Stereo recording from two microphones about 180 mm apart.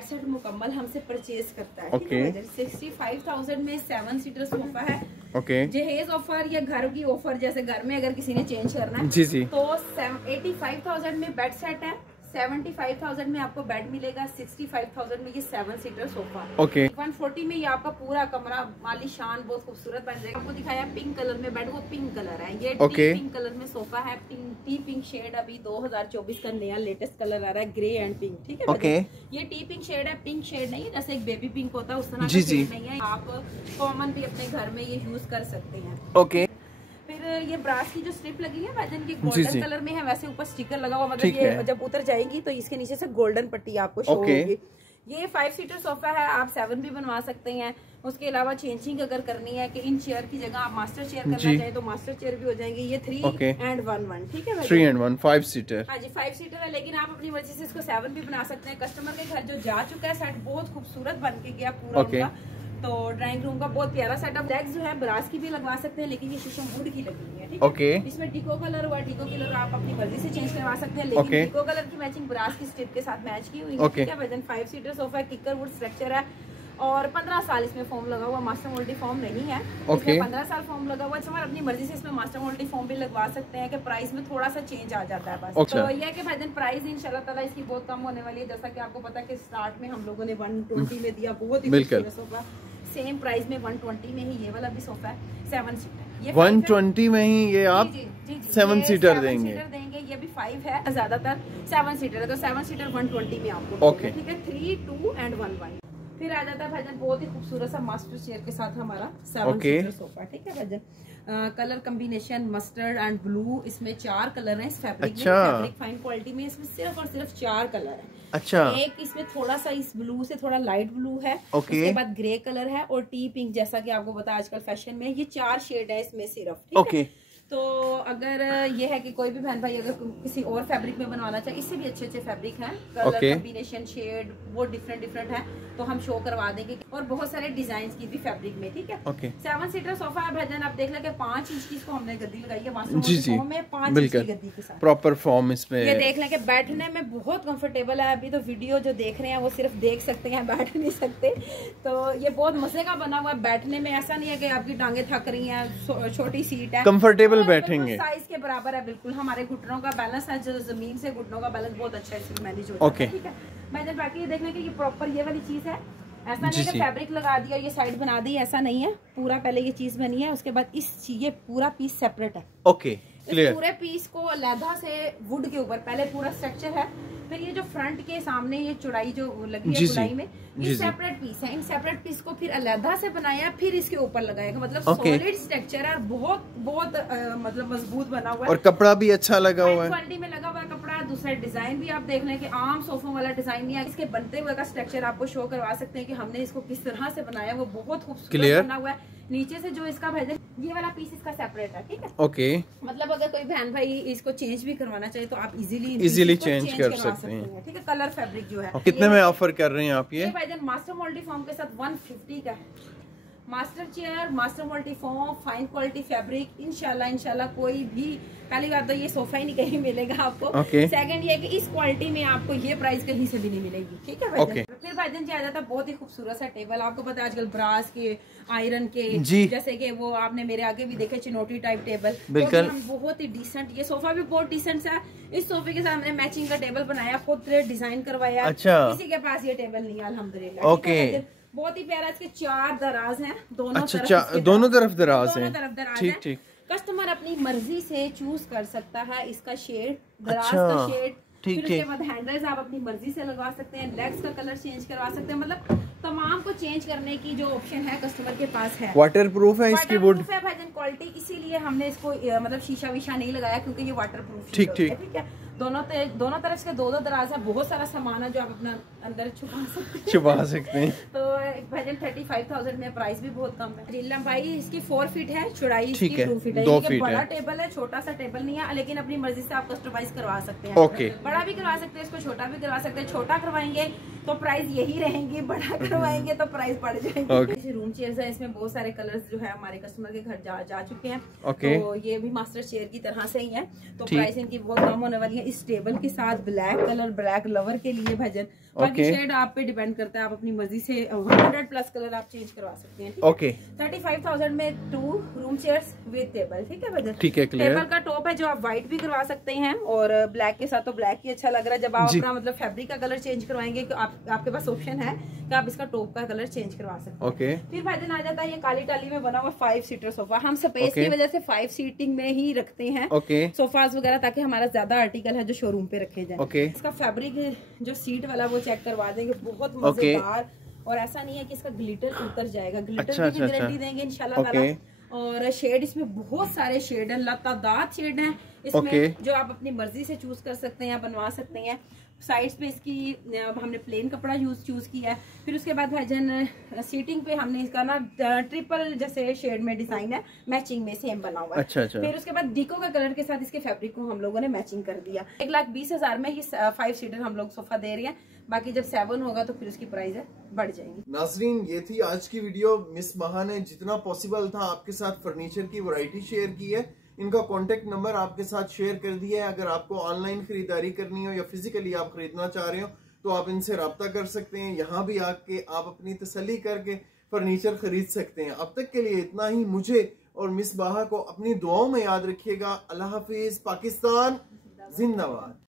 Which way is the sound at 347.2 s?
20° right (ahead or behind).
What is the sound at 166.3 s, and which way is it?
A woman's voice, 5° right (ahead or behind).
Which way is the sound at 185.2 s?
60° right (ahead or behind).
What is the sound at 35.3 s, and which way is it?
A woman's voice, 20° right (ahead or behind).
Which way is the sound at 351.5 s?
10° right (ahead or behind).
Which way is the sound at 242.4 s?
25° right (ahead or behind).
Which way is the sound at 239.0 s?
55° right (ahead or behind).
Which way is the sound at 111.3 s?
60° right (ahead or behind).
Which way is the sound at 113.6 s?
70° right (ahead or behind).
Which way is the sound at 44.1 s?
5° right (ahead or behind).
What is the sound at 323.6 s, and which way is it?
A woman's voice, 50° left (ahead or behind).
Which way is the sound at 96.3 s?
10° right (ahead or behind).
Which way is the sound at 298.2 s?
60° left (ahead or behind).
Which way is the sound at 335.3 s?
50° right (ahead or behind).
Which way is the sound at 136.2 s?
5° right (ahead or behind).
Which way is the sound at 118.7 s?
30° right (ahead or behind).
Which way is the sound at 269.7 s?
5° right (ahead or behind).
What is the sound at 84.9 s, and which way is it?
A woman's voice, 5° right (ahead or behind).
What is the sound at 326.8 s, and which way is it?
A woman's voice, 40° left (ahead or behind).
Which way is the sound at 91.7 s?
5° right (ahead or behind).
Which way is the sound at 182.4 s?
50° right (ahead or behind).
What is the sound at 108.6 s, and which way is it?
A woman's voice, 25° right (ahead or behind).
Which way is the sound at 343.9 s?
65° right (ahead or behind).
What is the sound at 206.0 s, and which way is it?
Speech, centre (ahead or behind).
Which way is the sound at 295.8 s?
55° right (ahead or behind).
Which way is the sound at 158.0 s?
15° right (ahead or behind).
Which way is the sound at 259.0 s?
10° right (ahead or behind).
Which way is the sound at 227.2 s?
65° right (ahead or behind).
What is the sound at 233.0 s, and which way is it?
A woman's voice, 65° right (ahead or behind).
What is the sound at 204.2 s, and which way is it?
A woman's voice, 60° right (ahead or behind).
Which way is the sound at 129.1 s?
20° right (ahead or behind).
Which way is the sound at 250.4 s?
Centre (ahead or behind).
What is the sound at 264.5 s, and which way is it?
A woman's voice, centre (ahead or behind).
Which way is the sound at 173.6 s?
40° right (ahead or behind).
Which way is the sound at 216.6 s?
50° right (ahead or behind).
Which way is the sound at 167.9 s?
40° right (ahead or behind).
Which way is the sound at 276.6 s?
Centre (ahead or behind).